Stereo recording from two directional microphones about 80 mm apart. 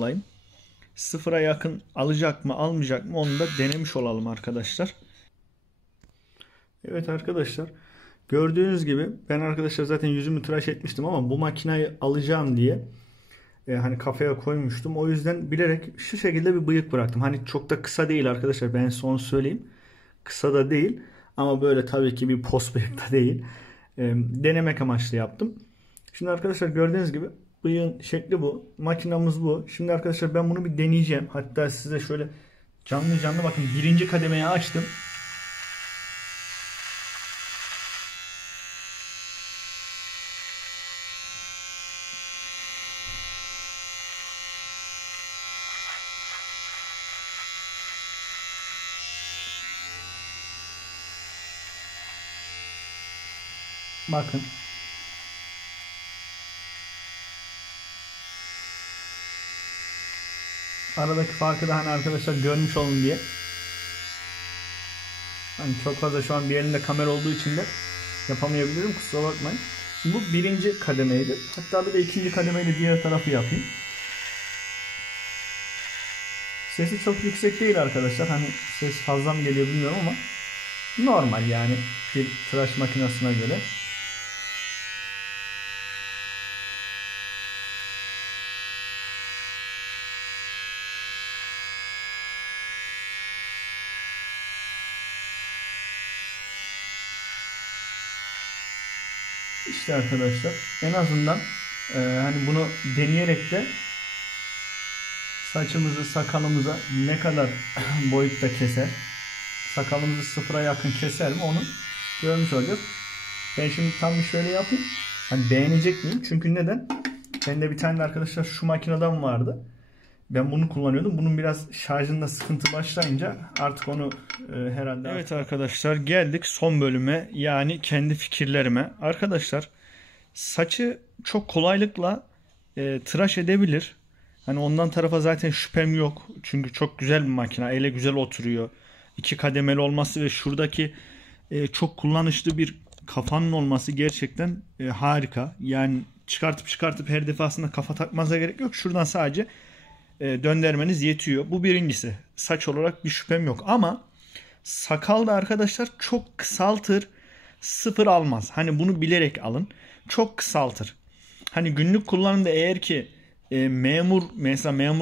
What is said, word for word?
olayım. Sıfıra yakın alacak mı almayacak mı onu da denemiş olalım arkadaşlar. Evet arkadaşlar. Gördüğünüz gibi ben arkadaşlar zaten yüzümü tıraş etmiştim ama bu makineyi alacağım diye e, hani kafaya koymuştum. O yüzden bilerek şu şekilde bir bıyık bıraktım. Hani çok da kısa değil arkadaşlar. Ben son söyleyeyim. Kısa da değil. Ama böyle tabii ki bir pos bıyık da değil. E, denemek amaçlı yaptım. Şimdi arkadaşlar gördüğünüz gibi bıyığın şekli bu. Makinamız bu. Şimdi arkadaşlar ben bunu bir deneyeceğim. Hatta size şöyle canlı canlı bakın. Birinci kademeyi açtım. Bakın. Aradaki farkı da hani arkadaşlar görmüş olun diye. Hani çok fazla şu an bir elimde kamera olduğu için de yapamayabilirim. Kusura bakmayın. Şimdi bu birinci kademeydi. Hatta bir de ikinci kademeyle diğer tarafı yapayım. Sesi çok yüksek değil arkadaşlar. Hani ses fazla mı geliyor bilmiyorum ama normal yani bir tıraş makinesine göre. İşte arkadaşlar en azından e, hani bunu deneyerek de saçımızı sakalımıza ne kadar boyutta keser, sakalımızı sıfıra yakın keser mi onu görmüş olacağız. Ben şimdi tam bir şöyle yapayım. Hani beğenecek miyim? Çünkü neden? Bende bir tane de arkadaşlar şu makineden vardı. Ben bunu kullanıyordum. Bunun biraz şarjında sıkıntı başlayınca artık onu e, herhalde... Evet artık... arkadaşlar geldik son bölüme. Yani kendi fikirlerime. Arkadaşlar saçı çok kolaylıkla e, tıraş edebilir. Hani ondan tarafa zaten şüphem yok. Çünkü çok güzel bir makine. Ele güzel oturuyor. İki kademeli olması ve şuradaki e, çok kullanışlı bir kafanın olması gerçekten e, harika. Yani çıkartıp çıkartıp her defasında kafa takmanıza gerek yok. Şuradan sadece döndürmeniz yetiyor. Bu birincisi. Saç olarak bir şüphem yok. Ama sakal da arkadaşlar çok kısaltır. Sıfır almaz. Hani bunu bilerek alın. Çok kısaltır. Hani günlük kullanımda eğer ki e, memur mesela memur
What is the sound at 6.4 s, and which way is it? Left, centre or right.
Speech, centre.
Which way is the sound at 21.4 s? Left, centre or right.
Left.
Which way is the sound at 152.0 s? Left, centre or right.
Left.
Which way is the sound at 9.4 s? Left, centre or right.
Centre.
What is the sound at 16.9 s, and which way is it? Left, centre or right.
Speech, centre.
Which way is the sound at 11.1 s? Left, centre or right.
Left.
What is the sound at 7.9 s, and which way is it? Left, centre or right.
Speech, left.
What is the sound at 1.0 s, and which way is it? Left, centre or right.
Speech, left.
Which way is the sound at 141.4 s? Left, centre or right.
Left.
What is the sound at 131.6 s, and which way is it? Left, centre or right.
A man's voice, left.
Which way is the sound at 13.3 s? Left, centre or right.
Left.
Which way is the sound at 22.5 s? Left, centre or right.
Left.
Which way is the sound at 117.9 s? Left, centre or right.
Left.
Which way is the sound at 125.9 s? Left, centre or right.
Left.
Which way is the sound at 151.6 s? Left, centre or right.
Left.